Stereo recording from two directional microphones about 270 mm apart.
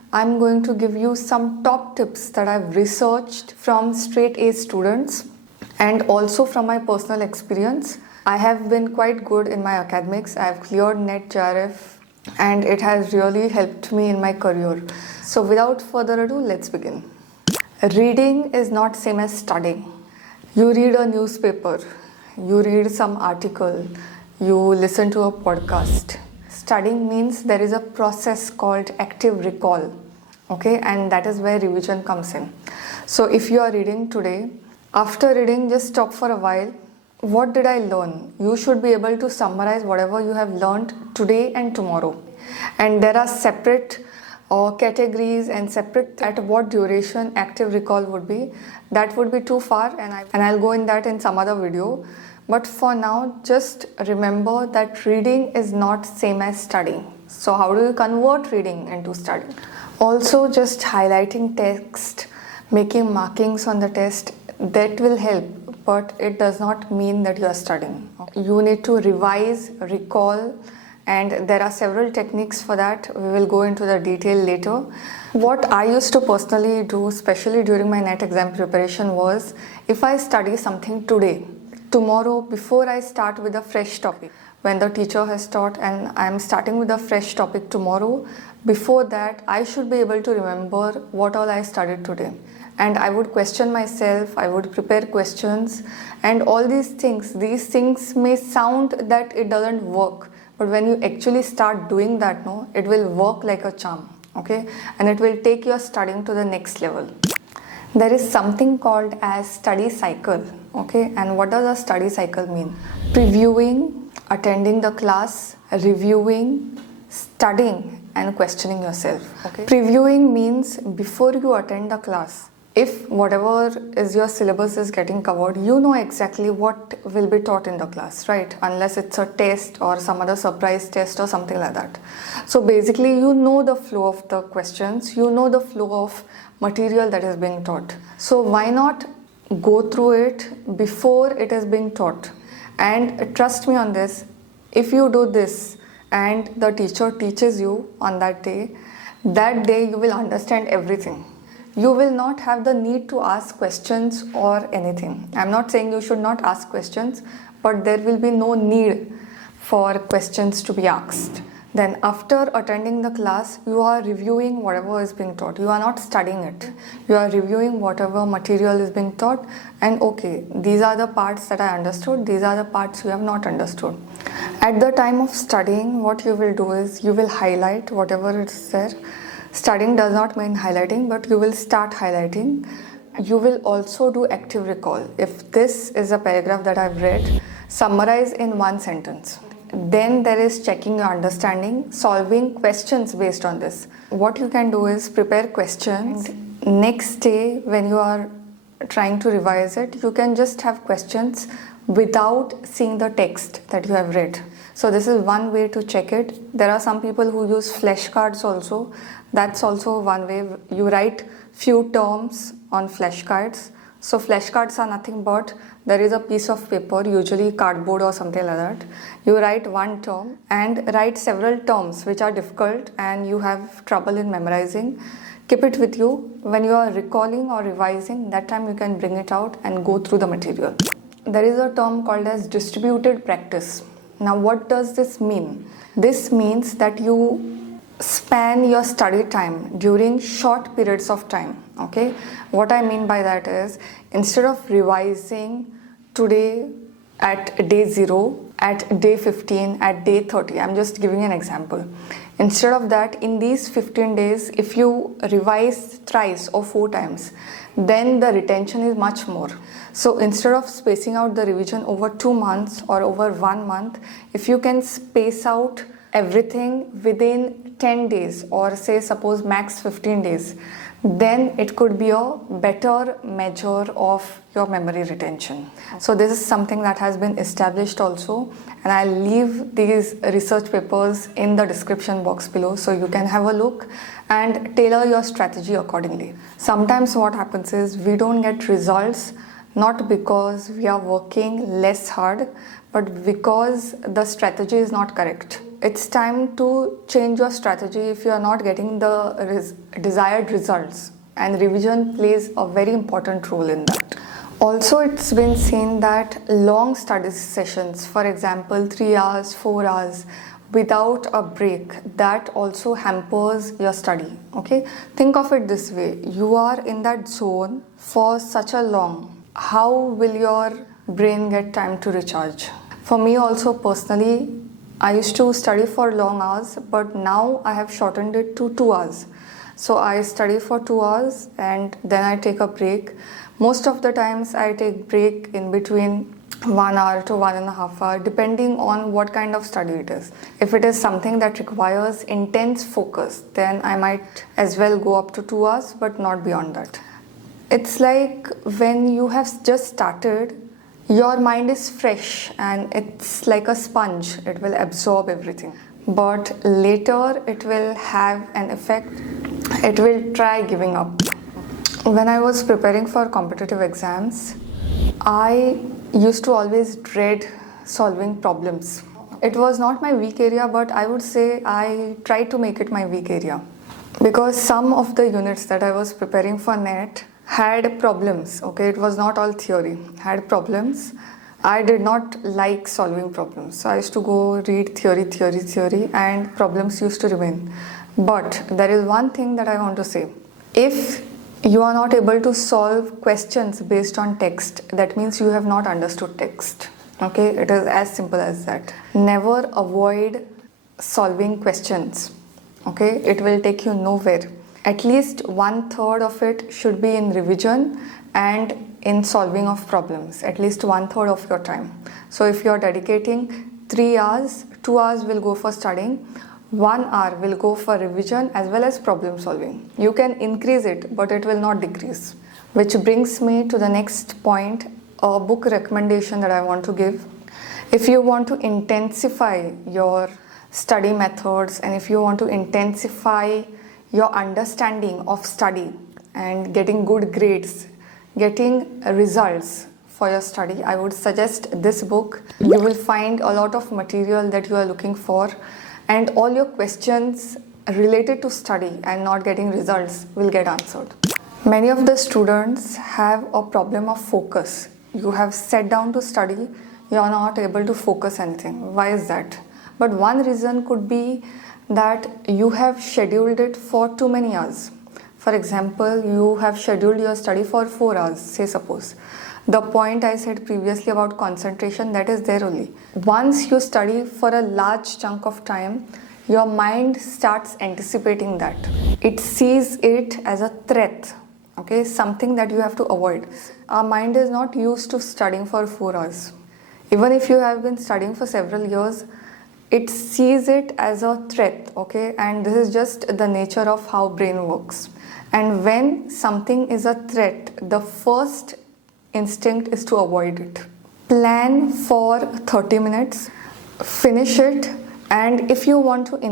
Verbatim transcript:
I'm going to give you some top tips that I've researched from straight A students and also from my personal experience. I have been quite good in my academics. I have cleared NET J R F and it has really helped me in my career. So without further ado, let's begin. Reading is not same as studying. You read a newspaper, you read some article, you listen to a podcast. Studying means there is a process called active recall, okay, and that is where revision comes in. So if you are reading today, after reading just stop for a while. What did I learn? You should be able to summarize whatever you have learned today and tomorrow. And there are separate uh, categories and separate at what duration active recall would be. That would be too far and, I, and I'll go in that in some other video. But for now, just remember that reading is not same as studying. So how do you convert reading into studying? Also, just highlighting text, making markings on the test, that will help. But it does not mean that you are studying. You need to revise, recall, and there are several techniques for that. We will go into the detail later. What I used to personally do, especially during my NET exam preparation, was if I study something today, tomorrow before I start with a fresh topic, when the teacher has taught and I am starting with a fresh topic tomorrow, before that I should be able to remember what all I studied today. And I would question myself, I would prepare questions and all these things. These things may sound that it doesn't work, but when you actually start doing that, no, it will work like a charm, okay? And it will take your studying to the next level. There is something called as study cycle, okay? And what does a study cycle mean? Previewing, attending the class, reviewing, studying and questioning yourself, okay? Previewing means before you attend the class, if whatever is your syllabus is getting covered, you know exactly what will be taught in the class, right? Unless it's a test or some other surprise test or something like that. So basically you know the flow of the questions, you know the flow of material that is being taught. So why not go through it before it is being taught? And trust me on this, if you do this and the teacher teaches you on that day, that day you will understand everything. You will not have the need to ask questions or anything. I'm not saying you should not ask questions, but there will be no need for questions to be asked. Then after attending the class, you are reviewing whatever is being taught. You are not studying it. You are reviewing whatever material is being taught and okay, these are the parts that I understood, these are the parts you have not understood. At the time of studying, what you will do is you will highlight whatever is there. Studying does not mean highlighting, but you will start highlighting. You will also do active recall. If this is a paragraph that I've read, summarize in one sentence. Then there is checking your understanding, solving questions based on this. What you can do is prepare questions. Next day, when you are trying to revise it, you can just have questions without seeing the text that you have read. So this is one way to check it. There are some people who use flashcards also. That's also one way. You write few terms on flashcards. So flashcards are nothing but there is a piece of paper, usually cardboard or something like that. You write one term and write several terms which are difficult and you have trouble in memorizing. Keep it with you. When you are recalling or revising, that time you can bring it out and go through the material. There is a term called as distributed practice. Now what does this mean? This means that you span your study time during short periods of time, okay? What I mean by that is, instead of revising today at day zero, at day fifteen, at day thirty, I'm just giving an example. Instead of that, in these fifteen days, if you revise thrice or four times, then the retention is much more. So instead of spacing out the revision over two months or over one month, if you can space out everything within ten days or say suppose max fifteen days, then it could be a better measure of your memory retention. So this is something that has been established also, and I'll leave these research papers in the description box below so you can have a look and tailor your strategy accordingly. Sometimes what happens is we don't get results not because we are working less hard, but because the strategy is not correct. It's time to change your strategy if you are not getting the res- desired results, and revision plays a very important role in that. Also, it's been seen that long study sessions, for example three hours, four hours without a break, that also hampers your study. Okay, think of it this way: you are in that zone for such a long, how will your brain get time to recharge? For me also personally, I used to study for long hours, but now I have shortened it to two hours. So I study for two hours and then I take a break. Most of the times I take break in between one hour to one and a half hour, depending on what kind of study it is. If it is something that requires intense focus, then I might as well go up to two hours, but not beyond that. It's like when you have just started, your mind is fresh and it's like a sponge. It will absorb everything. But later it will have an effect. It will try giving up. When I was preparing for competitive exams, I used to always dread solving problems. It was not my weak area, but I would say I tried to make it my weak area. Because some of the units that I was preparing for NET had problems, okay, it was not all theory, had problems. I did not like solving problems, so I used to go read theory, theory, theory, and problems used to remain. But there is one thing that I want to say: if you are not able to solve questions based on text, that means you have not understood text. Okay, it is as simple as that. Never avoid solving questions. Okay, it will take you nowhere. At least one third of it should be in revision and in solving of problems, at least one third of your time. So if you are dedicating three hours, two hours will go for studying, one hour will go for revision as well as problem solving. You can increase it, but it will not decrease. Which brings me to the next point, a book recommendation that I want to give. If you want to intensify your study methods and if you want to intensify your understanding of study and getting good grades, getting results for your study, I would suggest this book. You will find a lot of material that you are looking for, and all your questions related to study and not getting results will get answered. Many of the students have a problem of focus. You have sat down to study, you are not able to focus anything. Why is that? But one reason could be that you have scheduled it for too many hours. For example, you have scheduled your study for four hours, say suppose. The point I said previously about concentration, that is there only. Once you study for a large chunk of time, your mind starts anticipating that. It sees it as a threat, okay, something that you have to avoid. Our mind is not used to studying for four hours. Even if you have been studying for several years, it sees it as a threat, okay, and this is just the nature of how brain works. And when something is a threat, the first instinct is to avoid it. Plan for thirty minutes, finish it, and if you want to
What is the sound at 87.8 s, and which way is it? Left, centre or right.
Speech, centre.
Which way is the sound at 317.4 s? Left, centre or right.
Right.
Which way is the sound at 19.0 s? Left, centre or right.
Centre.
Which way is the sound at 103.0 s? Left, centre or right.
Centre.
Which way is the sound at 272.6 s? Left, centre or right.
Centre.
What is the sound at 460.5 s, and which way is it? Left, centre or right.
A woman's voice, centre.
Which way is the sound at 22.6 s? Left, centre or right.
Centre.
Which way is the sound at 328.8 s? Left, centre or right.
Centre.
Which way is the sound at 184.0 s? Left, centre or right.
Centre.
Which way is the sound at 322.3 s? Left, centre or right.
Centre.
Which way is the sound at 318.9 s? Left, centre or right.
Centre.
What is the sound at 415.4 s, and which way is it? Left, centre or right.
Speech, right.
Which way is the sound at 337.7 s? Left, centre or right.
Centre.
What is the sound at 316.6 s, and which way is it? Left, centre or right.
A woman's voice, centre.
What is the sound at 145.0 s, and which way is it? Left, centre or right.
A woman's voice, centre.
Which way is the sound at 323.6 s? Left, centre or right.
Centre.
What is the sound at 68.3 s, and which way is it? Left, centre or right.
Speech, right.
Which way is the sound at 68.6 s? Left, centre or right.
Centre.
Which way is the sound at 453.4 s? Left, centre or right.
Centre.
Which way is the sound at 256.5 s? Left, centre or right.
Centre.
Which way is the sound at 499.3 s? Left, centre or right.
Centre.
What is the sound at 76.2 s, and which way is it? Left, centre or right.
A woman's voice, centre.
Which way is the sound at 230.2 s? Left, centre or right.
Centre.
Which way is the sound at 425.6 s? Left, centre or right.
Centre.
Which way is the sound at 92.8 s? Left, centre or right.
Centre.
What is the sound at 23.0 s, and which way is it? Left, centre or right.
A woman's voice, centre.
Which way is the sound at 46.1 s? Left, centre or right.
Centre.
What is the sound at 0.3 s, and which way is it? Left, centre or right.
A woman's voice, centre.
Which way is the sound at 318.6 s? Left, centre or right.
Centre.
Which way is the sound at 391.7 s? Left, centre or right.
Centre.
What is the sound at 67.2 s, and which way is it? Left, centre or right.
A woman's voice, centre.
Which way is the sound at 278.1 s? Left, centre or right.
Right.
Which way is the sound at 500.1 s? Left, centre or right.
Right.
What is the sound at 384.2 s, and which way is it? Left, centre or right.
Speech, right.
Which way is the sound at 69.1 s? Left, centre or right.
Centre.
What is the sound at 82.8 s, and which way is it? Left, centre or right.
A woman's voice, centre.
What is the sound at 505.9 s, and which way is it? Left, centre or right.
Speech, centre.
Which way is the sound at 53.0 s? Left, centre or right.
Centre.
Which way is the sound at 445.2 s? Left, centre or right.
Centre.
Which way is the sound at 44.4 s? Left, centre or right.
Centre.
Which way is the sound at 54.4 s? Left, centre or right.
Centre.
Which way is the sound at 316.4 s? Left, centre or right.
Centre.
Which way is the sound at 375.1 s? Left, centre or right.
Centre.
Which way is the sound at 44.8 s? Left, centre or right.
Centre.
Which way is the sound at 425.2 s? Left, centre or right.
Centre.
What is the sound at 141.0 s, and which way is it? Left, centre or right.
A woman's voice, centre.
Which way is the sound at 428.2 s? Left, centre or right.
Centre.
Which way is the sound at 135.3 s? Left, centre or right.
Centre.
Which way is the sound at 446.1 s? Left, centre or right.
Centre.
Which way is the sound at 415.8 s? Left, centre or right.
Centre.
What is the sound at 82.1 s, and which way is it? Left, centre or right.
Speech, centre.